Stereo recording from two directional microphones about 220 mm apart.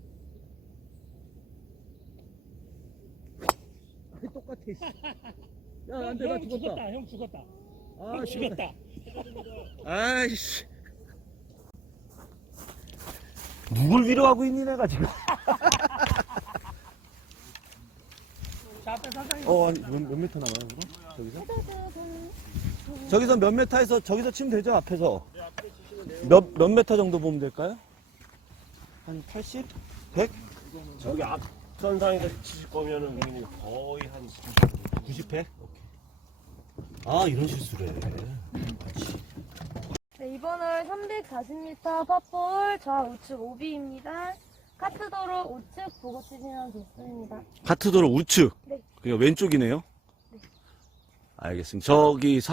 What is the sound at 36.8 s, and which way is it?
Vehicle, 35° left (ahead or behind).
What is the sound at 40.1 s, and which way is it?
Speech, centre (ahead or behind).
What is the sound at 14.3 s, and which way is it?
A man's voice, 15° right (ahead or behind).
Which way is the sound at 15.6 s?
45° right (ahead or behind).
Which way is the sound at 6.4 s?
45° right (ahead or behind).